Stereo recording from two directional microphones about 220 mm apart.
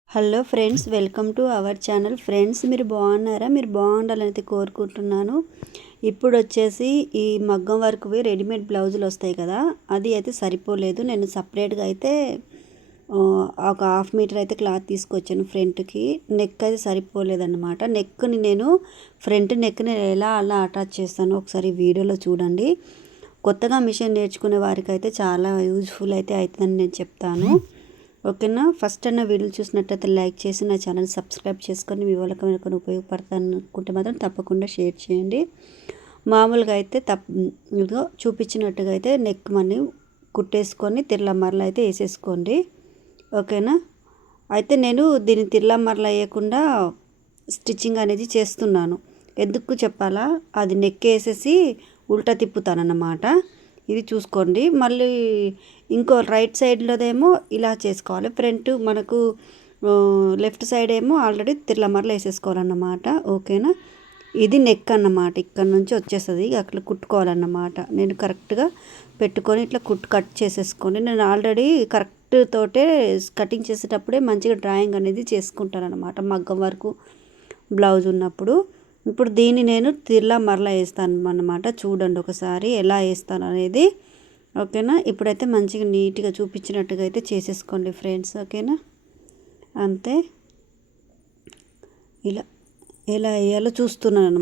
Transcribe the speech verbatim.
Hello friends, welcome to our channel. Friends, మీరు బాగున్నారా? మీరు బాగుండాలని అయితే కోరుకుంటున్నాను. ఇప్పుడు వచ్చేసి ఈ మగ్గం వర్క్వి రెడీమేడ్ బ్లౌజులు వస్తాయి కదా, అది అయితే సరిపోలేదు. నేను సపరేట్గా అయితే ఒక హాఫ్ మీటర్ అయితే క్లాత్ తీసుకొచ్చాను. ఫ్రంట్కి నెక్ అయితే సరిపోలేదన్నమాట. నెక్ని నేను ఫ్రంట్ నెక్ని ఎలా అలా అటాచ్ చేస్తాను ఒకసారి వీడియోలో చూడండి. కొత్తగా మిషన్ నేర్చుకునే వారికి అయితే చాలా యూజ్ఫుల్ అయితే అవుతుందని నేను చెప్తాను. ఓకేనా? ఫస్ట్ అన్న వీడియో చూసినట్టయితే లైక్ చేసి నా ఛానల్ సబ్స్క్రైబ్ చేసుకొని మీ వాళ్ళకి ఎవరికైనా ఉపయోగపడతాను అనుకుంటే మాత్రం తప్పకుండా షేర్ చేయండి. మామూలుగా అయితే తప్ప చూపించినట్టుగా అయితే నెక్ మనీ కుట్టేసుకొని తిర్లమరలు అయితే వేసేసుకోండి. ఓకేనా? అయితే నేను దీన్ని తిర్లమరలు వేయకుండా స్టిచ్చింగ్ అనేది చేస్తున్నాను. ఎందుకు చెప్పాలా, అది నెక్ వేసేసి ఉల్టా తిప్పుతానన్నమాట. ఇది చూసుకోండి. మళ్ళీ ఇంకో రైట్ సైడ్లోదేమో ఇలా చేసుకోవాలి. ఫ్రంట్ మనకు లెఫ్ట్ సైడ్ ఏమో ఆల్రెడీ తిర్లమరలు వేసేసుకోవాలన్నమాట. ఓకేనా? ఇది నెక్ అన్నమాట. ఇక్కడ నుంచి వచ్చేస్తుంది, అట్లా కుట్టుకోవాలన్నమాట. నేను కరెక్ట్గా పెట్టుకొని ఇట్లా కుట్టు కట్ చేసేసుకోండి. నేను ఆల్రెడీ కరెక్ట్ తోటే కటింగ్ చేసేటప్పుడే మంచిగా డ్రాయింగ్ అనేది చేసుకుంటాను అనమాట, మగ్గం వరకు బ్లౌజ్ ఉన్నప్పుడు. ఇప్పుడు దీన్ని నేను తిర్లమరలు వేస్తాను అన్నమాట. చూడండి ఒకసారి ఎలా వేస్తాను అనేది. ఓకేనా? ఇప్పుడైతే మంచిగా నీట్గా చూపించినట్టుగా అయితే చేసేసుకోండి ఫ్రెండ్స్. ఓకేనా? అంతే, ఇలా ఎలా వేయాలో చూస్తున్నాను.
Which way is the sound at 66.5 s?
5° right (ahead or behind).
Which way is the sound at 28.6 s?
25° right (ahead or behind).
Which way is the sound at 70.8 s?
30° right (ahead or behind).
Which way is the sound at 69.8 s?
15° right (ahead or behind).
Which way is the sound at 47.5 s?
25° right (ahead or behind).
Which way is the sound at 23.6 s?
25° right (ahead or behind).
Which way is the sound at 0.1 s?
30° right (ahead or behind).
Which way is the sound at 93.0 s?
30° right (ahead or behind).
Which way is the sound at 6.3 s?
25° right (ahead or behind).